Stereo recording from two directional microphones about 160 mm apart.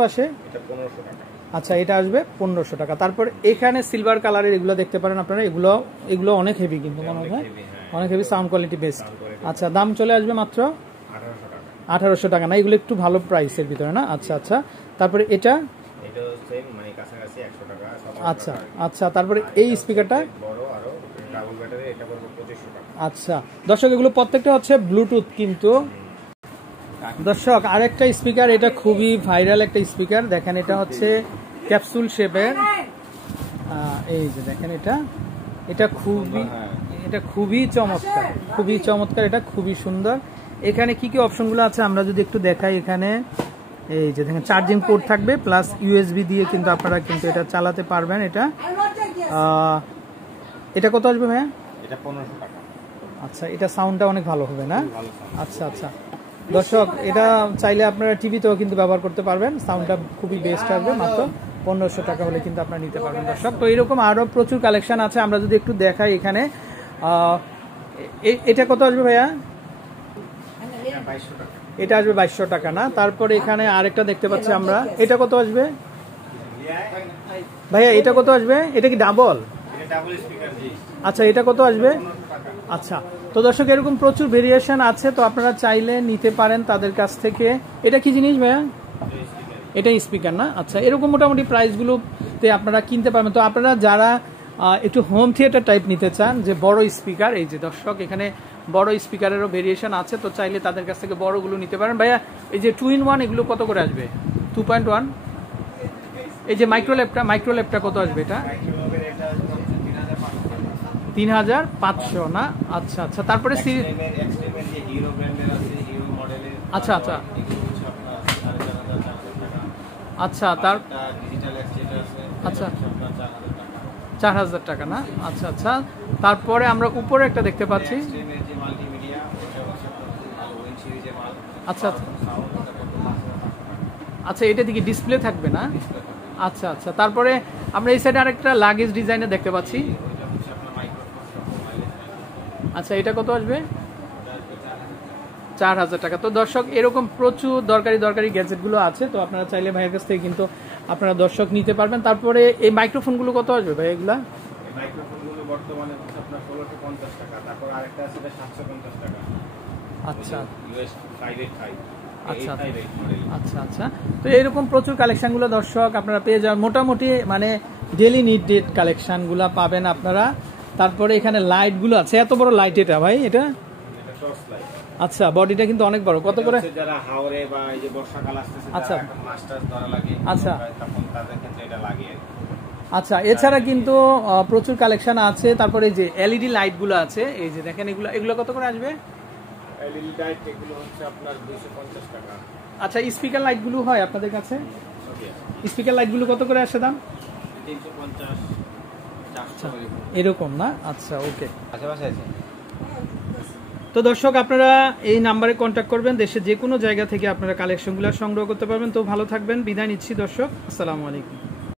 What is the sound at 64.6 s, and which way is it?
Speech, 10° right (ahead or behind).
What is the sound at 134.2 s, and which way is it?
Speech, centre (ahead or behind).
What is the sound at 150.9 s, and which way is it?
Speech, 50° right (ahead or behind).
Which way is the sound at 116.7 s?
Centre (ahead or behind).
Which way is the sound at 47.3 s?
20° right (ahead or behind).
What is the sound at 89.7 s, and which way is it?
A man's voice, 30° right (ahead or behind).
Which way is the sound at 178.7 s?
10° right (ahead or behind).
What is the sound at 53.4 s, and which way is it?
Speech, 20° right (ahead or behind).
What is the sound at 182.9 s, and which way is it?
Speech, 20° right (ahead or behind).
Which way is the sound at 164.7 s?
15° right (ahead or behind).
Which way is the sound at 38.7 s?
25° right (ahead or behind).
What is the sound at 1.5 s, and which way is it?
A woman's voice, 20° right (ahead or behind).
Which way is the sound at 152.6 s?
5° right (ahead or behind).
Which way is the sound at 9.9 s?
35° right (ahead or behind).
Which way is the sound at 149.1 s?
45° right (ahead or behind).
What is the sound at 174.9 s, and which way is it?
Speech, 40° right (ahead or behind).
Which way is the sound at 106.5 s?
5° right (ahead or behind).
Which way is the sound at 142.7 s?
5° right (ahead or behind).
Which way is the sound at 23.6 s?
35° right (ahead or behind).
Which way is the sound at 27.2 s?
15° right (ahead or behind).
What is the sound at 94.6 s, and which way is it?
Speech, 50° right (ahead or behind).